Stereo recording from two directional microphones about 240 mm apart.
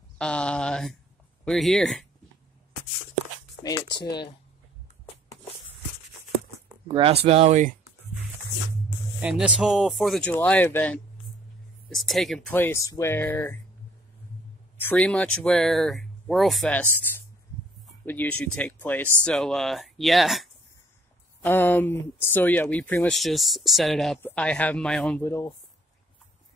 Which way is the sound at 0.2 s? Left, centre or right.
Centre.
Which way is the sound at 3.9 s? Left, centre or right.
Centre.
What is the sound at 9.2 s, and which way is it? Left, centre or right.
Speech, centre.